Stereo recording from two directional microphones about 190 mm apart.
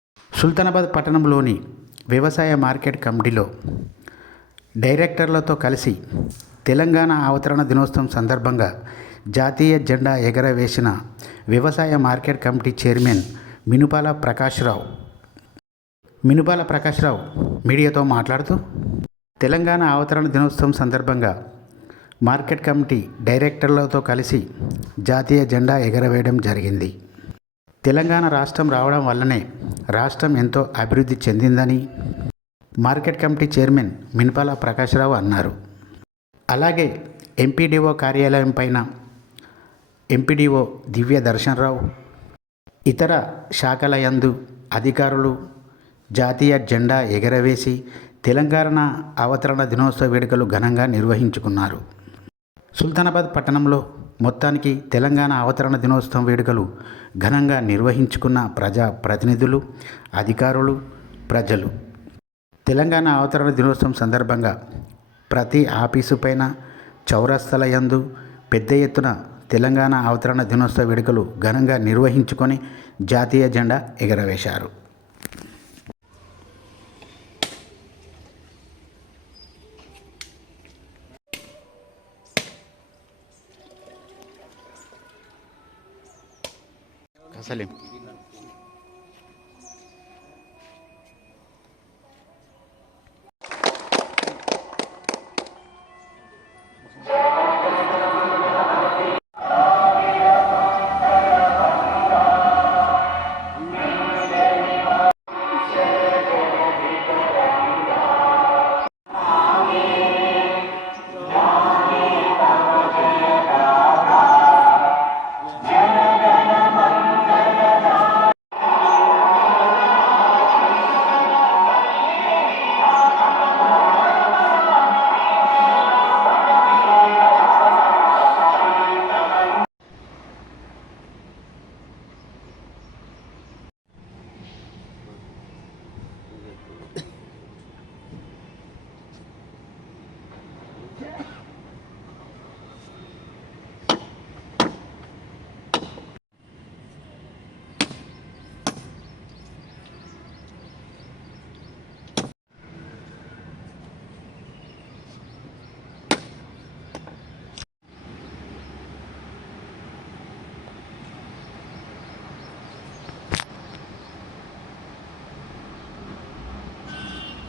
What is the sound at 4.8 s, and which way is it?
A man's voice, 40° left (ahead or behind).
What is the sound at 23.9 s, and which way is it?
A man's voice, 40° left (ahead or behind).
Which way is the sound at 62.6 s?
40° left (ahead or behind).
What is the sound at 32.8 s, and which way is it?
Speech, 40° left (ahead or behind).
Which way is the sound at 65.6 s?
40° left (ahead or behind).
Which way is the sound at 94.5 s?
55° right (ahead or behind).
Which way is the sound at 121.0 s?
35° left (ahead or behind).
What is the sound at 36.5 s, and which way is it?
Speech, 45° left (ahead or behind).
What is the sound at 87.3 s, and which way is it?
Bird, centre (ahead or behind).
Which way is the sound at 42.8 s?
40° left (ahead or behind).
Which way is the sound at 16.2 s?
40° left (ahead or behind).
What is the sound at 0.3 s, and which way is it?
A man's voice, 45° left (ahead or behind).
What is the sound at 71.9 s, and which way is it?
Speech, 40° left (ahead or behind).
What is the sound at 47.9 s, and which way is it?
A man's voice, 35° left (ahead or behind).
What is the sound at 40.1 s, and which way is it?
Speech, 35° left (ahead or behind).